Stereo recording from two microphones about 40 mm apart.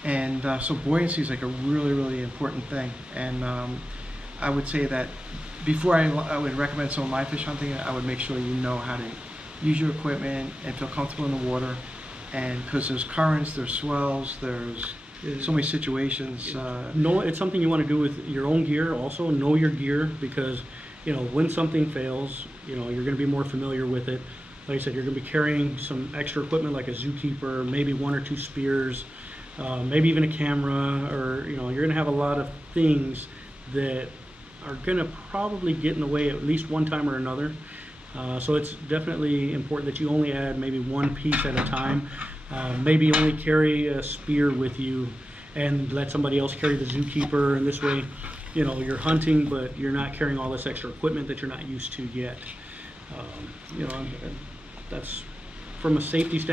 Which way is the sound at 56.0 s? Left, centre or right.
Right.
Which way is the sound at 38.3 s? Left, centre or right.
Right.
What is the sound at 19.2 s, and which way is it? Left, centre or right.
Mantra, right.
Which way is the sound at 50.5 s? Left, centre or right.
Right.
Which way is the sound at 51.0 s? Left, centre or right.
Right.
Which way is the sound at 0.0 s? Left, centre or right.
Right.